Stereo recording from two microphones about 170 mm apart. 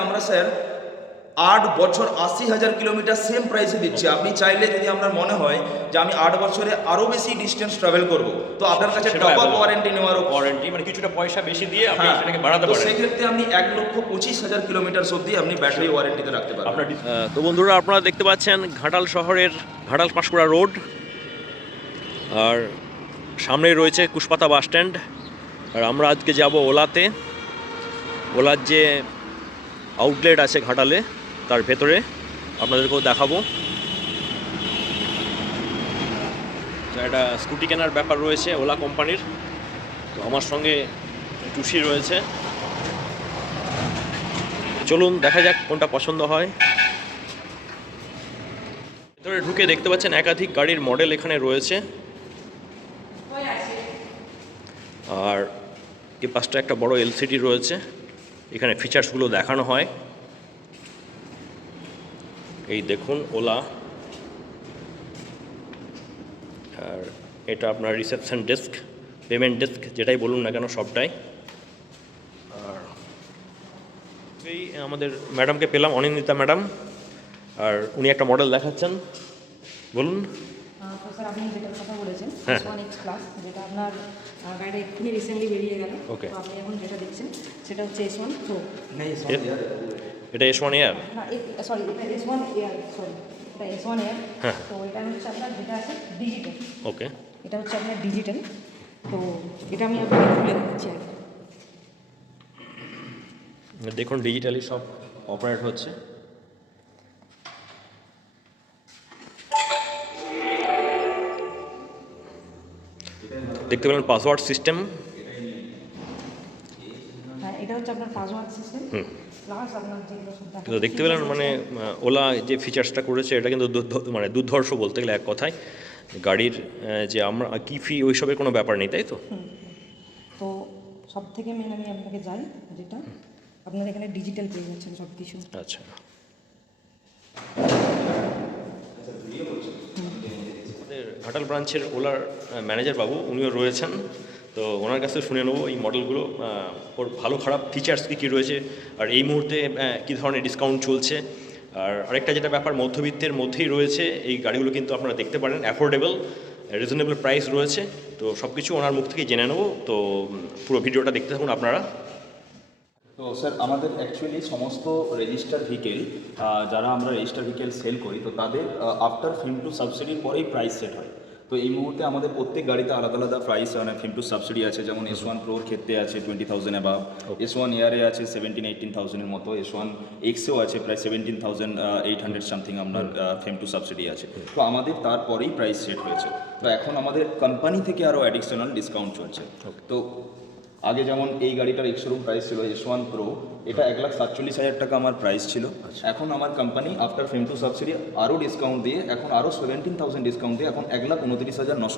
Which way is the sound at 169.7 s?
30° left (ahead or behind).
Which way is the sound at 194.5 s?
55° left (ahead or behind).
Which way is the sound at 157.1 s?
Centre (ahead or behind).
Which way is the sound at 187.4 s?
55° left (ahead or behind).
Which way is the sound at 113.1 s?
10° right (ahead or behind).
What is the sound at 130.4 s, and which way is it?
Music, 10° left (ahead or behind).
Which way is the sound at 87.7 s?
45° left (ahead or behind).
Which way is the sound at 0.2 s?
15° right (ahead or behind).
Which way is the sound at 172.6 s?
60° left (ahead or behind).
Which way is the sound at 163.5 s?
35° left (ahead or behind).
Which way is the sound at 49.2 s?
5° right (ahead or behind).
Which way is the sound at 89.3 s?
10° right (ahead or behind).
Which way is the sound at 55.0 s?
5° right (ahead or behind).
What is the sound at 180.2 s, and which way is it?
A man's voice, 55° left (ahead or behind).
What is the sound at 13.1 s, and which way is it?
A man's voice, 20° right (ahead or behind).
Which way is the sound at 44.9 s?
5° right (ahead or behind).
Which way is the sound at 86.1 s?
5° left (ahead or behind).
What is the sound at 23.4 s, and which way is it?
Speech, 5° right (ahead or behind).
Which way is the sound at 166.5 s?
40° left (ahead or behind).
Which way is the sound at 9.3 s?
20° right (ahead or behind).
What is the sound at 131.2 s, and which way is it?
A woman's voice, 30° left (ahead or behind).